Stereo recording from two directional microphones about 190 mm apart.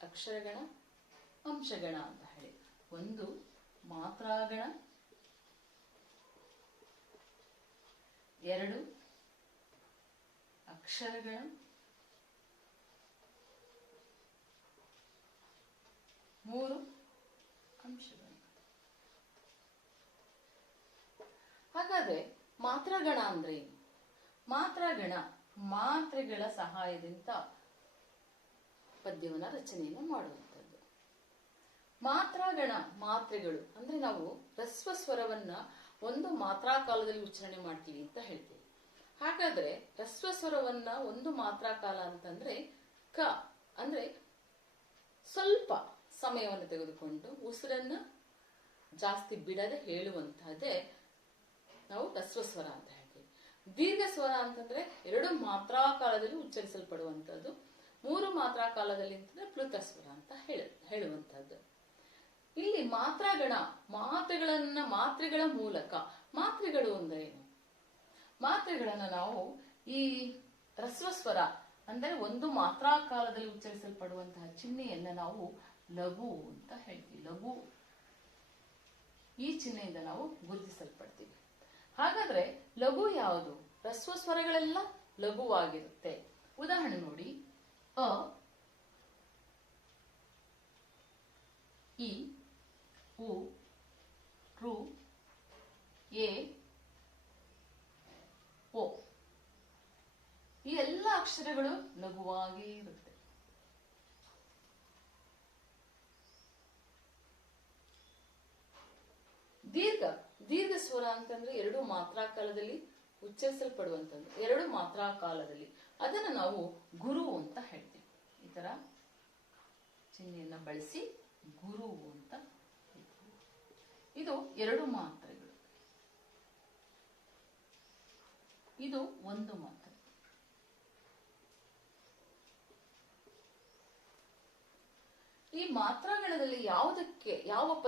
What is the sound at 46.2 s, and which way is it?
Speech, 25° left (ahead or behind).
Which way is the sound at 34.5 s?
20° left (ahead or behind).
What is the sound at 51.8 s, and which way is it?
Speech, 25° left (ahead or behind).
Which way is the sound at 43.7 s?
25° left (ahead or behind).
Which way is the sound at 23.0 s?
25° left (ahead or behind).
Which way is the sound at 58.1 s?
25° left (ahead or behind).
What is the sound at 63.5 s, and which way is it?
Speech, 25° left (ahead or behind).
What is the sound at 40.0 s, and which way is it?
A woman's voice, 25° left (ahead or behind).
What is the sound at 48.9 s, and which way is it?
Speech, 25° left (ahead or behind).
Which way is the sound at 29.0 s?
20° left (ahead or behind).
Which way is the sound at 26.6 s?
15° left (ahead or behind).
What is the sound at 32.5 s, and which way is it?
A woman's voice, 20° left (ahead or behind).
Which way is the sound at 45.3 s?
25° left (ahead or behind).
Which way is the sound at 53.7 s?
25° left (ahead or behind).